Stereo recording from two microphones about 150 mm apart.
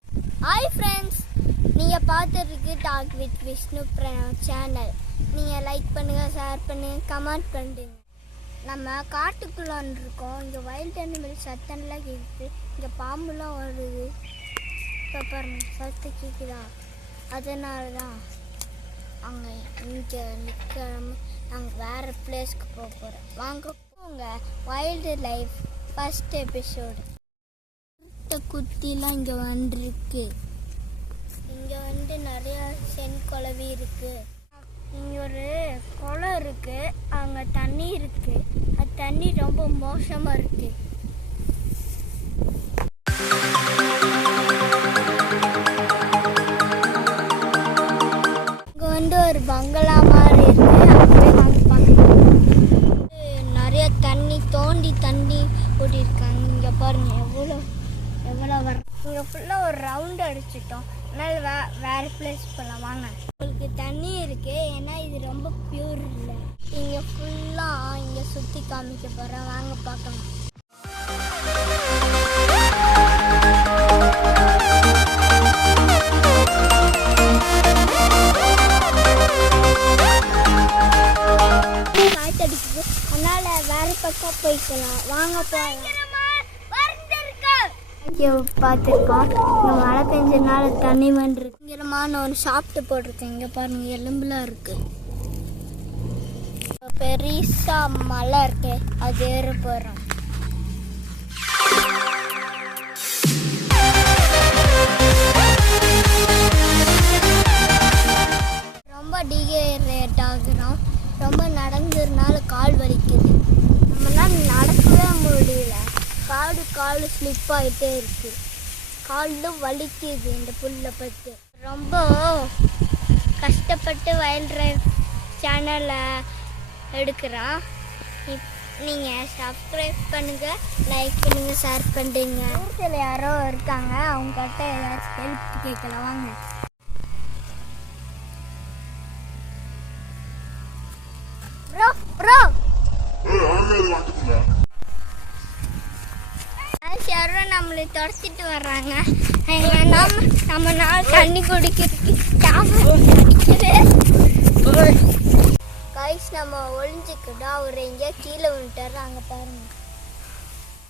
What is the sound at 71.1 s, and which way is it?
Music, centre (ahead or behind).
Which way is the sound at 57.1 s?
35° left (ahead or behind).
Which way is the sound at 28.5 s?
25° left (ahead or behind).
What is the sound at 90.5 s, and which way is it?
Speech, centre (ahead or behind).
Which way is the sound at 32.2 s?
35° left (ahead or behind).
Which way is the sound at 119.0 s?
5° right (ahead or behind).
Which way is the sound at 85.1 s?
15° left (ahead or behind).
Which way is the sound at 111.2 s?
5° left (ahead or behind).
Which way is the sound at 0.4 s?
5° right (ahead or behind).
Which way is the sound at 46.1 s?
Centre (ahead or behind).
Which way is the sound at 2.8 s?
5° right (ahead or behind).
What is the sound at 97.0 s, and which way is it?
A child's voice, 5° right (ahead or behind).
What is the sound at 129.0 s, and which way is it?
Speech, 20° left (ahead or behind).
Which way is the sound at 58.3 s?
55° left (ahead or behind).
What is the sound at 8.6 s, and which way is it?
Child singing, 5° right (ahead or behind).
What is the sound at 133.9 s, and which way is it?
Speech, 20° left (ahead or behind).